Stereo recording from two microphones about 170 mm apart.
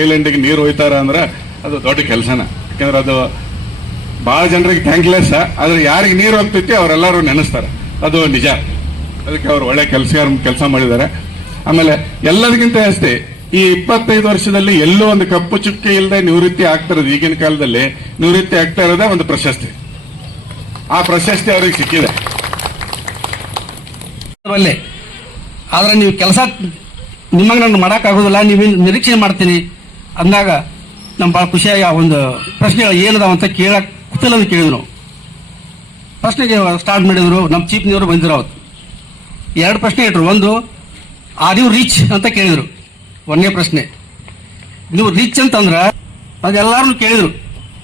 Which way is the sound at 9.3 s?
30° right (ahead or behind).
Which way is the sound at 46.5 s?
20° left (ahead or behind).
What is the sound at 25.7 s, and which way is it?
A man's voice, 15° left (ahead or behind).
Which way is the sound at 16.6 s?
20° right (ahead or behind).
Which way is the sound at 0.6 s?
25° right (ahead or behind).